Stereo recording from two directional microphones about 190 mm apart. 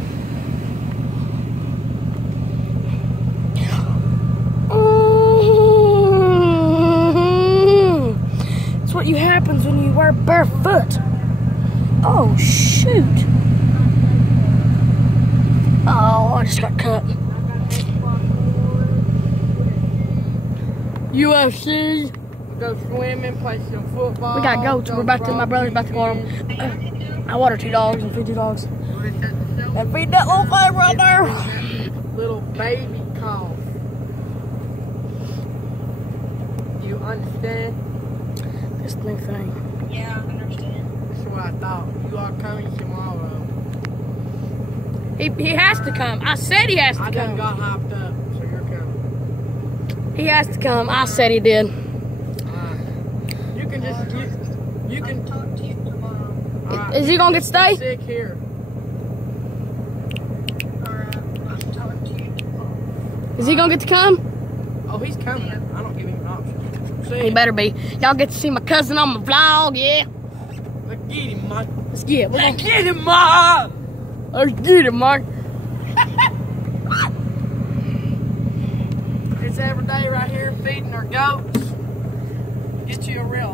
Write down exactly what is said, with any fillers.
It's what happens when you wear barefoot. Oh, shoot. Oh, I just got cut. U F C. Go swimming, play some football. We got goats. Go We're about to, my brother's about to go on them. I water two dogs and feed two dogs. And feed that little thing right there. Little baby calf. You understand? This new thing. Yeah, I understand. That's what I thought. You are coming tomorrow. He, he has to come. I said he has to I come. I done got hopped up, so you're coming. He has to come. I said he did. Alright. You can just, you, you can talk to you tomorrow. Right. Is he gonna get stay? Sick here. Alright, I'll talk to you tomorrow. Is he gonna get to come? Oh, he's coming. Yeah. I don't give him an option. See? He better be. Y'all get to see my cousin on my vlog, yeah? Let's get him, Mike. Let's get him. Let's get him, Mike. Let's get him, Mike. It's every day right here feeding our goats. Get you a real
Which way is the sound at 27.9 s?
10° left (ahead or behind).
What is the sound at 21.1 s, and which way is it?
Speech, 50° left (ahead or behind).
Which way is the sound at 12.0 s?
15° right (ahead or behind).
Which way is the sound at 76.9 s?
20° left (ahead or behind).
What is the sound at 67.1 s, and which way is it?
Speech, centre (ahead or behind).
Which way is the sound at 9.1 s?
45° left (ahead or behind).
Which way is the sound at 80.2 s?
45° left (ahead or behind).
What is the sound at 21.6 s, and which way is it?
Speech, 25° left (ahead or behind).